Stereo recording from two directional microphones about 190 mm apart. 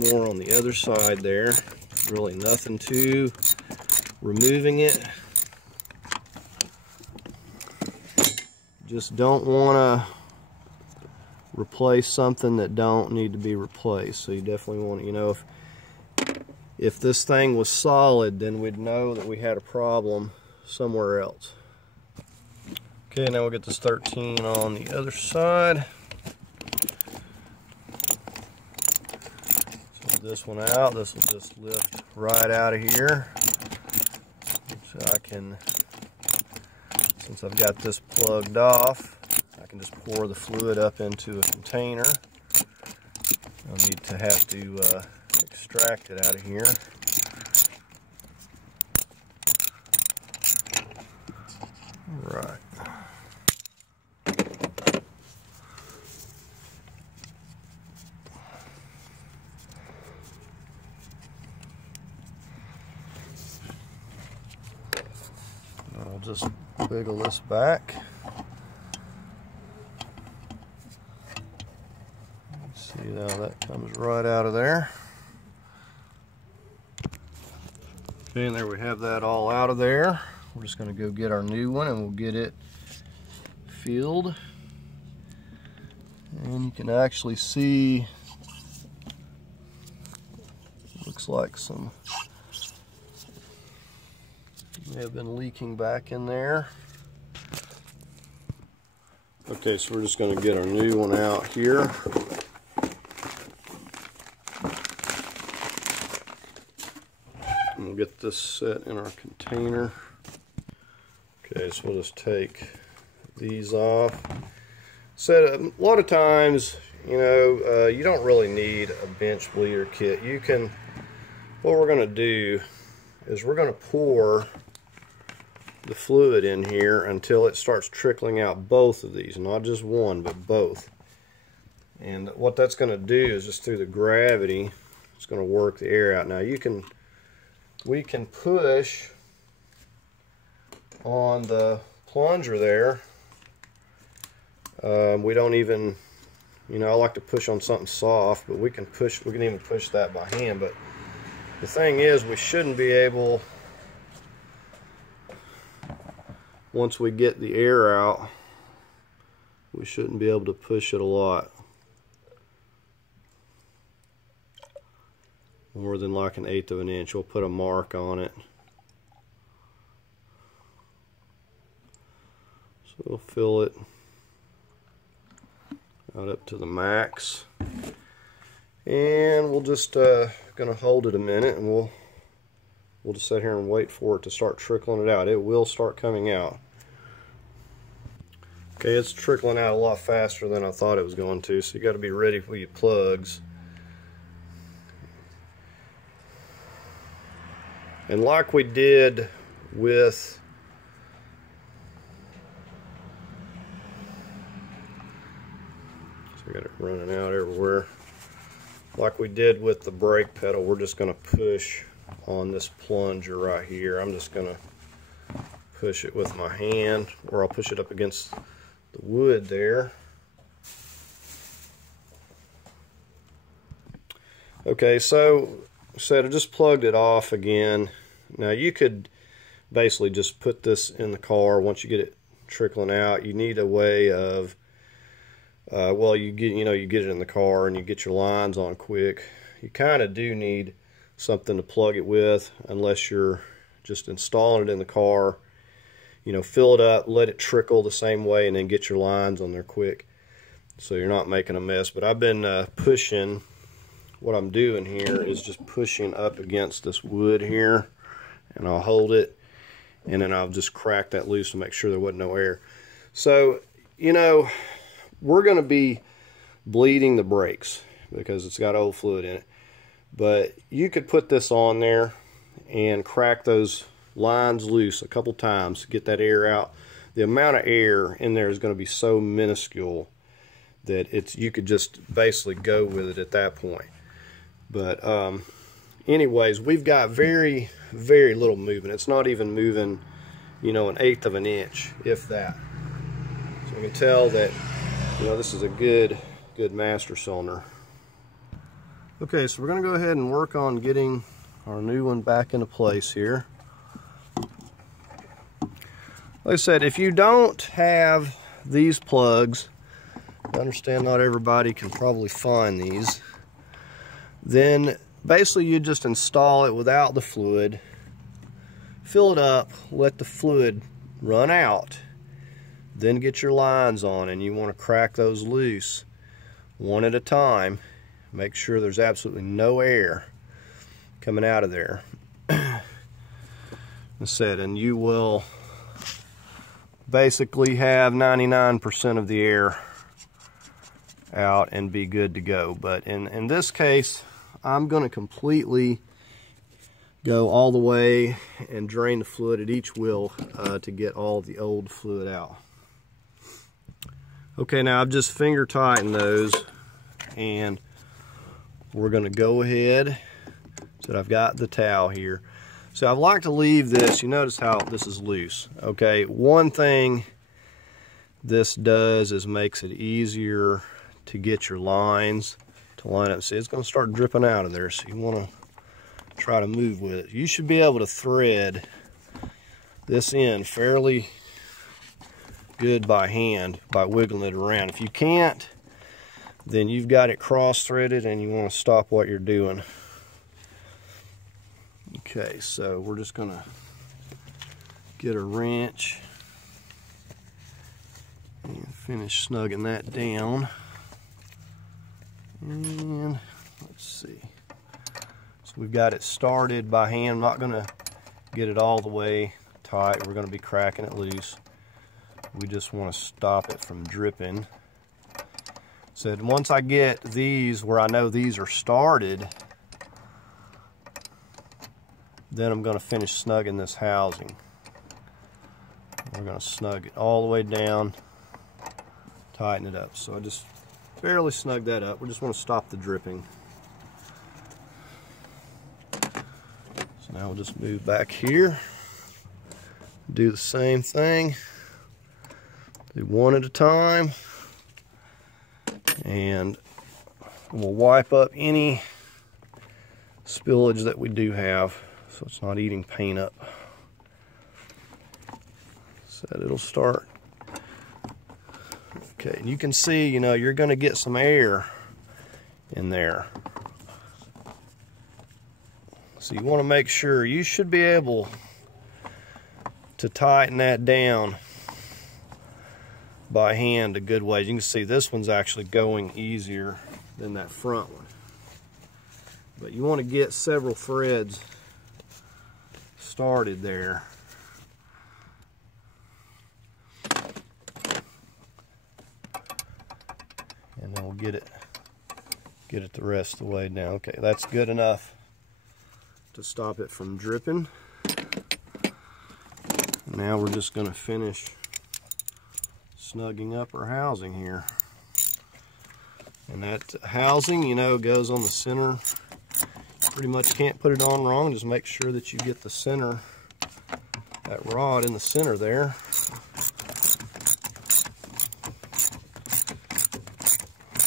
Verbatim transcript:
More on the other side there. Really nothing to removing it. Just don't want to replace something that don't need to be replaced. So you definitely want to, you know, if, if this thing was solid, then we'd know that we had a problem somewhere else. Okay, now we'll get this thirteen on the other side. So this one out, this will just lift right out of here. So I can, since I've got this plugged off, I can just pour the fluid up into a container. I'll need to have to uh, extract it out of here. Right. I'll just wiggle this back. See how that comes right out of there. Okay, and there we have that all out of there. We're just going to go get our new one and we'll get it filled. And you can actually see, looks like some may have been leaking back in there. Okay, so we're just going to get our new one out here. And we'll get this set in our container. Okay, so we'll just take these off. So a lot of times, you know, uh, you don't really need a bench bleeder kit. You can, what we're going to do is we're going to pour the fluid in here until it starts trickling out both of these, not just one, but both. And what that's going to do is just through the gravity, it's going to work the air out. Now you can, we can push on the plunger there. Um, we don't even, you know, I like to push on something soft, but we can push, we can even push that by hand. But the thing is, we shouldn't be able, once we get the air out, we shouldn't be able to push it a lot more than like an eighth of an inch. We'll put a mark on it. So we'll fill it out up to the max, and we'll just uh, gonna hold it a minute, and we'll we'll just sit here and wait for it to start trickling it out. It will start coming out. Okay, it's trickling out a lot faster than I thought it was going to, so you got to be ready for your plugs. And like we did with I got it running out everywhere. Like we did with the brake pedal, we're just going to push on this plunger right here. I'm just going to push it with my hand, or I'll push it up against the wood there. Okay, so so I just plugged it off again. Now you could basically just put this in the car once you get it trickling out. You need a way of Uh, well, you get you know you get it in the car and you get your lines on quick. You kind of do need something to plug it with, unless you're just installing it in the car. You know, fill it up, let it trickle the same way, and then get your lines on there quick, so you're not making a mess. But I've been uh, pushing. What I'm doing here is just pushing up against this wood here, and I'll hold it, and then I'll just crack that loose to make sure there wasn't no air. So, you know, we're going to be bleeding the brakes because it's got old fluid in it. But you could put this on there and crack those lines loose a couple times to get that air out. The amount of air in there is going to be so minuscule that it's you could just basically go with it at that point. But um, anyways, we've got very, very little movement. It's not even moving, you know, an eighth of an inch, if that. So you can tell that, you know, this is a good, good master cylinder. Okay, so we're going to go ahead and work on getting our new one back into place here. Like I said, if you don't have these plugs, I understand not everybody can probably find these, then basically you just install it without the fluid, fill it up, let the fluid run out, then get your lines on, and you want to crack those loose one at a time. Make sure there's absolutely no air coming out of there. I said, and you will basically have ninety-nine percent of the air out and be good to go. But in, in this case, I'm going to completely go all the way and drain the fluid at each wheel uh, to get all the old fluid out. Okay, now I've just finger tightened those, and we're going to go ahead. So I've got the towel here. So I like to leave this. You notice how this is loose. Okay, one thing this does is makes it easier to get your lines to line up. See, it's going to start dripping out of there, so you want to try to move with it. You should be able to thread this in fairly good by hand by wiggling it around. If you can't, then you've got it cross-threaded and you want to stop what you're doing. Okay, so we're just going to get a wrench and finish snugging that down. And let's see. So we've got it started by hand. I'm not going to get it all the way tight. We're going to be cracking it loose. We just want to stop it from dripping. So once I get these where I know these are started, then I'm going to finish snugging this housing. We're going to snug it all the way down, tighten it up. So I just barely snug that up. We just want to stop the dripping. So now we'll just move back here, do the same thing, do one at a time. And we'll wipe up any spillage that we do have so it's not eating paint up. So it'll start. Okay, and you can see, you know, you're going to get some air in there. So you want to make sure, you should be able to tighten that down by hand a good way. You can see this one's actually going easier than that front one. But you want to get several threads started there. And then we'll get it get it the rest of the way down. Okay, that's good enough to stop it from dripping. Now we're just going to finish snugging up our housing here. And that housing, you know, goes on the center. Pretty much can't put it on wrong. Just make sure that you get the center, that rod in the center there.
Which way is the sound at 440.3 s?
45° left (ahead or behind).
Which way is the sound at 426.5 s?
25° left (ahead or behind).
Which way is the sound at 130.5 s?
45° left (ahead or behind).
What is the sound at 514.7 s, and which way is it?
Speech, 30° left (ahead or behind).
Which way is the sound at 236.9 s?
45° left (ahead or behind).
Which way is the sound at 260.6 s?
40° left (ahead or behind).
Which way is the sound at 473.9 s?
40° left (ahead or behind).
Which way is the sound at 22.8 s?
Centre (ahead or behind).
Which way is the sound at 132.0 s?
60° left (ahead or behind).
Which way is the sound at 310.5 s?
40° left (ahead or behind).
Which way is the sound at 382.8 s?
30° left (ahead or behind).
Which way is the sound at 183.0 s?
40° left (ahead or behind).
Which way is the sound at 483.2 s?
30° left (ahead or behind).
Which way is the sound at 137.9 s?
60° left (ahead or behind).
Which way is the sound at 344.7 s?
5° left (ahead or behind).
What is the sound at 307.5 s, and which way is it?
Speech, 40° left (ahead or behind).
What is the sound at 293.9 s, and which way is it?
Speech, 55° left (ahead or behind).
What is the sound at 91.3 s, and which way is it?
Speech, 15° left (ahead or behind).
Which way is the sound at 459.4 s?
45° left (ahead or behind).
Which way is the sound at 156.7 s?
10° left (ahead or behind).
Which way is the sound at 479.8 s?
25° left (ahead or behind).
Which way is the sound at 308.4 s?
15° left (ahead or behind).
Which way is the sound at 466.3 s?
45° left (ahead or behind).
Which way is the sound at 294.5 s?
45° right (ahead or behind).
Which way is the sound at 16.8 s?
40° left (ahead or behind).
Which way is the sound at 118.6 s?
55° left (ahead or behind).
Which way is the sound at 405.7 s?
30° left (ahead or behind).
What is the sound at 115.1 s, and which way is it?
Speech, 55° left (ahead or behind).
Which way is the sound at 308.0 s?
40° left (ahead or behind).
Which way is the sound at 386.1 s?
35° left (ahead or behind).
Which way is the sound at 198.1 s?
40° left (ahead or behind).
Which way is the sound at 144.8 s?
55° left (ahead or behind).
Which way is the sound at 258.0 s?
40° left (ahead or behind).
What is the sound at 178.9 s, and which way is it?
Speech, 50° left (ahead or behind).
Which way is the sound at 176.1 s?
40° left (ahead or behind).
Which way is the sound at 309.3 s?
30° left (ahead or behind).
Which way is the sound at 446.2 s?
30° left (ahead or behind).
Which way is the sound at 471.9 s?
40° left (ahead or behind).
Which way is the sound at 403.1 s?
25° left (ahead or behind).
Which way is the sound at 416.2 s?
25° left (ahead or behind).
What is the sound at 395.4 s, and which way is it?
Speech, 20° left (ahead or behind).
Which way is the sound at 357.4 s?
30° left (ahead or behind).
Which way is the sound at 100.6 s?
25° right (ahead or behind).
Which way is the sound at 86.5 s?
10° left (ahead or behind).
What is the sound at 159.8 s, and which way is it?
Speech, 40° left (ahead or behind).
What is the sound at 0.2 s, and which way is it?
Speech, 35° left (ahead or behind).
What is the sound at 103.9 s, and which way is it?
Crumpling, 5° right (ahead or behind).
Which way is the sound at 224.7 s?
40° left (ahead or behind).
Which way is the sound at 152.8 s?
55° left (ahead or behind).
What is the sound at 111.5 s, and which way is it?
Speech, 50° left (ahead or behind).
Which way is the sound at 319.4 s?
45° left (ahead or behind).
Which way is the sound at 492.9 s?
40° left (ahead or behind).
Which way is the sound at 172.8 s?
40° left (ahead or behind).